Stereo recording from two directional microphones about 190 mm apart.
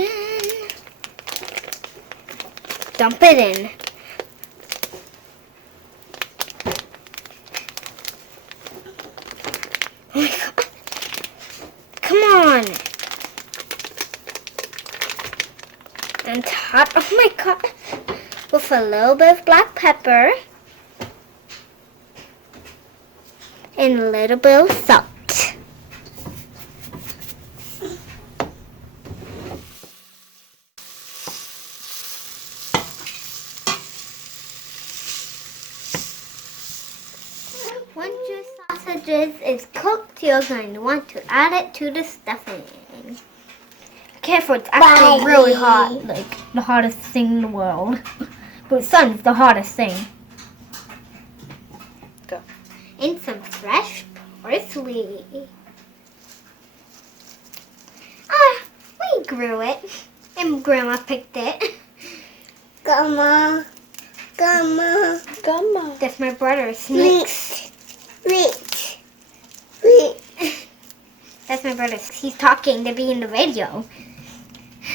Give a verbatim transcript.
Dump it in. Oh my God. Come on. And top. Oh my God. With a little bit of black pepper. And a little bit of salt. Once your sausages is cooked, you're going to want to add it to the stuffing. Careful, it's actually Bye. really hot. Like the hottest thing in the world. But sun's the hottest thing. Go. And some fresh parsley. Ah, we grew it. And Grandma picked it. Grandma. Grandma. Grandma. That's my brother, Snakes. Wait. Wait. That's my brother. He's talking to be in the video.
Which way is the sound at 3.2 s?
50° right (ahead or behind).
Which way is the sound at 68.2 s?
40° left (ahead or behind).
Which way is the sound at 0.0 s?
60° right (ahead or behind).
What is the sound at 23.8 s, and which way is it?
Speech, 45° right (ahead or behind).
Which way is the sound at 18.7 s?
50° right (ahead or behind).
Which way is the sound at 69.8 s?
40° left (ahead or behind).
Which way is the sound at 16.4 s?
55° right (ahead or behind).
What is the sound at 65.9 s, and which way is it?
A woman's voice, 5° right (ahead or behind).